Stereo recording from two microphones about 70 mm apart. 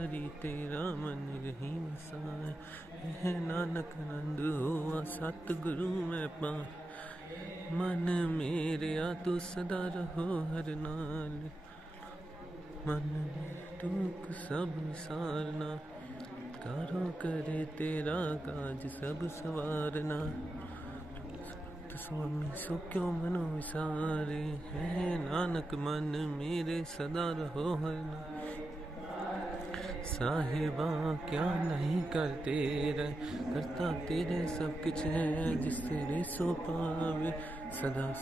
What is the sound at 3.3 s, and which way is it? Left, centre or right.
Music, left.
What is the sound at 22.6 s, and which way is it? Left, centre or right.
Speech, left.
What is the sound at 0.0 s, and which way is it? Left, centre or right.
Mantra, left.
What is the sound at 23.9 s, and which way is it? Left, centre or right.
Mantra, centre.